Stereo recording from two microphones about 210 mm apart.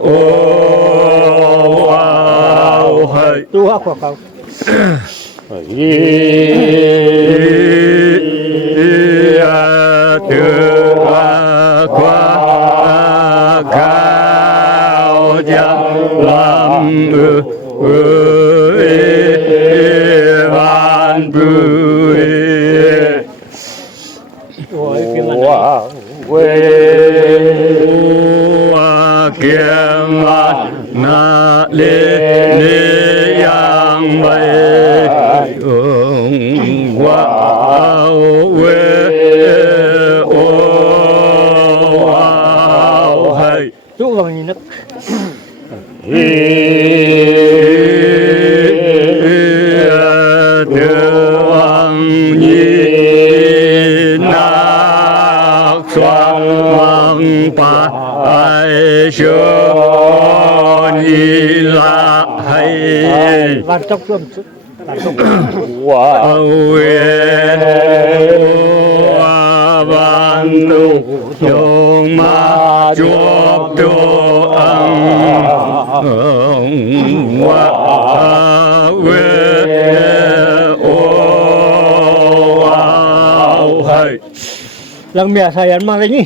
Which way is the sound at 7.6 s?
65° right (ahead or behind).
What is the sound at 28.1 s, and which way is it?
Mantra, 65° right (ahead or behind).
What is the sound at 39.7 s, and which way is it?
Chant, 70° right (ahead or behind).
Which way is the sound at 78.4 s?
70° right (ahead or behind).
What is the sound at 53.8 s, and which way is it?
Chant, 65° right (ahead or behind).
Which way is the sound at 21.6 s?
65° right (ahead or behind).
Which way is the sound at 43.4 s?
60° right (ahead or behind).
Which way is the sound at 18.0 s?
70° right (ahead or behind).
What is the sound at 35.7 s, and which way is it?
Music, 75° right (ahead or behind).